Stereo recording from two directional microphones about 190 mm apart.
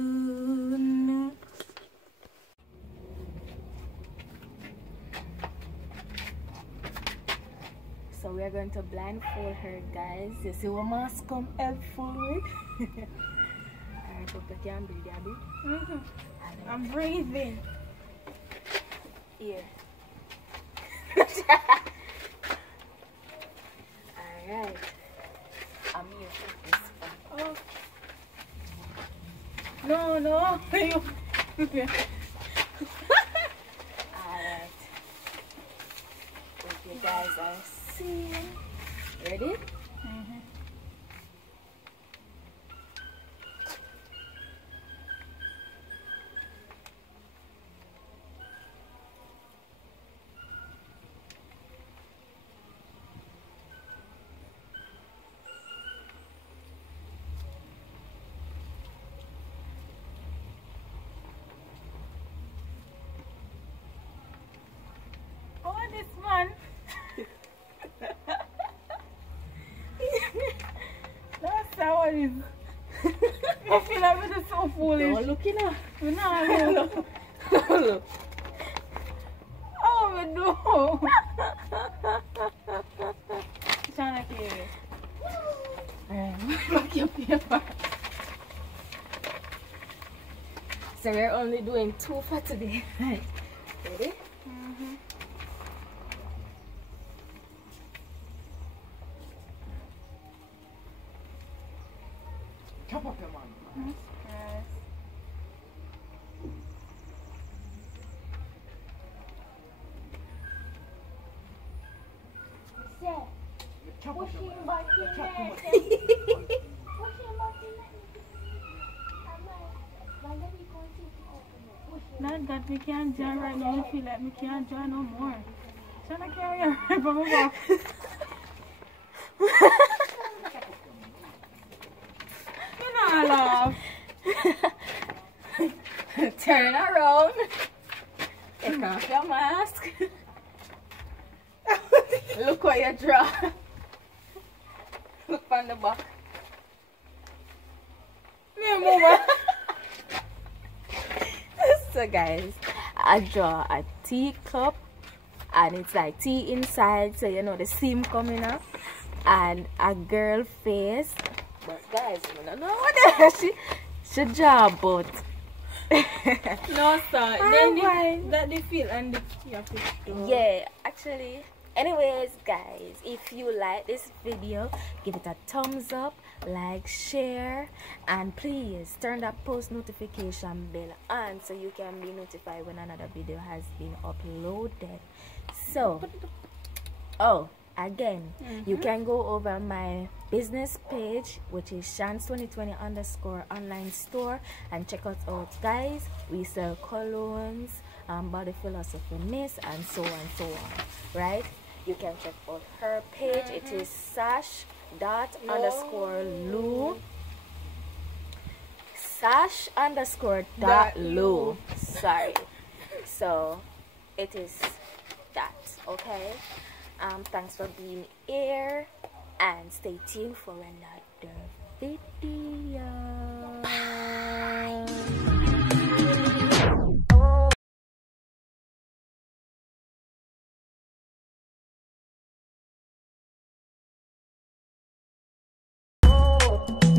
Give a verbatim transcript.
So we are going to blindfold her, guys. You see what mask come helpful with? Alright, hope you can breathe, Abby. Mm-hmm. I'm breathing. Here. Alright. I'm here for this one. Oh. No, no. Alright. Hope you guys are seeing. Ready? Mm-hmm. This one. That's how it is. I feel like we're so foolish. Don't look enough. We're not look. Look. Oh, we do. Trying to hear it. Alright, back your paper. So we're only doing two for today. Right. Ready? Mm-hmm. Come up here, man. Yes. Sir, push him back in there. Push him back in there. Not that we can't draw right now. I feel like we can't draw no more. Trying to carry her right from above. Love. Turn around. Take off your mask. Look what you draw. Look from the back. So guys, I draw a teacup and it's like tea inside, so you know the seam coming up, and a girl face. But guys, I don't know what she should draw about. No, sir. Then the, that they feel and the, you have to draw. Yeah, actually. Anyways, guys, if you like this video, give it a thumbs up, like, share, and please turn that post notification bell on so you can be notified when another video has been uploaded. So, oh. Again, mm-hmm. you can go over my business page, which is Shans twenty twenty underscore online store, and check us out, guys. We sell colognes, um, body philosophy mist, and so on and so on. Right? You can check out her page. Mm-hmm. It is sash dot no. underscore lou. Sash underscore dot lou. Sorry. So it is that. Okay. Um, thanks for being here, and stay tuned for another video. Bye.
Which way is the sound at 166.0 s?
5° right (ahead or behind).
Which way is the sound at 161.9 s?
25° right (ahead or behind).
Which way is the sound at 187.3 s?
5° right (ahead or behind).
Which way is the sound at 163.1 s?
5° right (ahead or behind).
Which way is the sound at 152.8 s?
5° right (ahead or behind).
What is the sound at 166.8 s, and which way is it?
A woman's voice, 25° right (ahead or behind).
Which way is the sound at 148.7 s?
15° right (ahead or behind).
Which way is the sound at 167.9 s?
10° right (ahead or behind).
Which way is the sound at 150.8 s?
20° right (ahead or behind).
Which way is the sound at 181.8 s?
10° right (ahead or behind).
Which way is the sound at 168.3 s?
25° right (ahead or behind).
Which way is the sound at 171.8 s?
5° right (ahead or behind).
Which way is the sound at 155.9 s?
10° right (ahead or behind).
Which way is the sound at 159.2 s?
10° right (ahead or behind).